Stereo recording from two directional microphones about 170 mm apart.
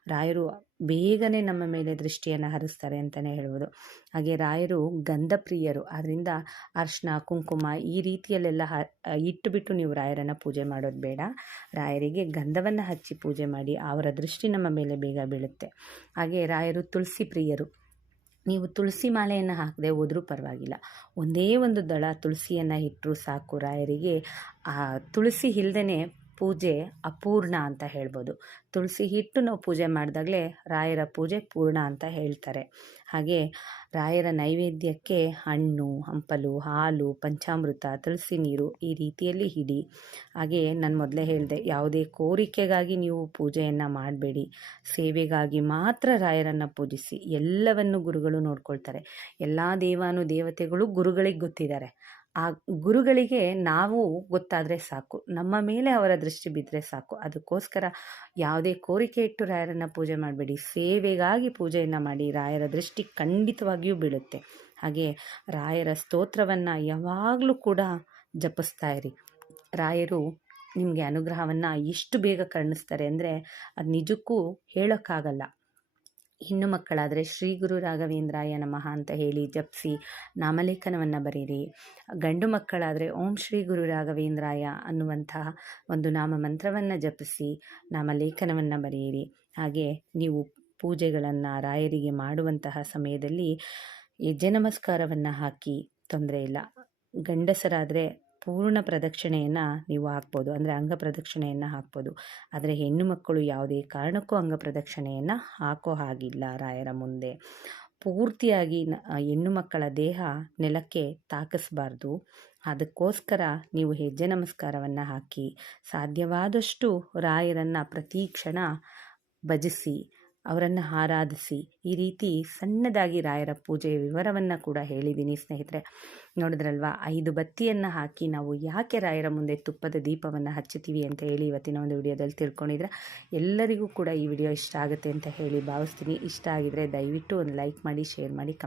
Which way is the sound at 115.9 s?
30° right (ahead or behind).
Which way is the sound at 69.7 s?
20° right (ahead or behind).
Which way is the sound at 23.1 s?
20° right (ahead or behind).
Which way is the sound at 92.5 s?
25° right (ahead or behind).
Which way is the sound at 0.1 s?
30° right (ahead or behind).